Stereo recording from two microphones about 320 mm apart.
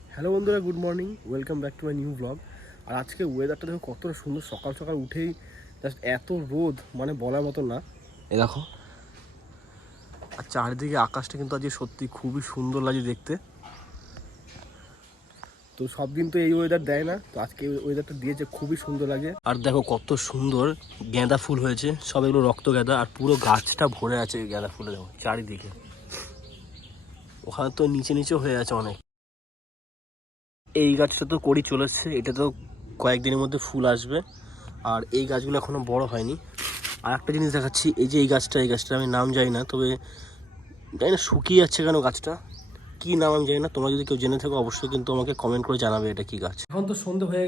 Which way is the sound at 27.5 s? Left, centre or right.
Centre.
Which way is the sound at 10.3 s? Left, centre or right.
Centre.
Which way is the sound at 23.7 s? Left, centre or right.
Centre.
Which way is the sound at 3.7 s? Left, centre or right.
Centre.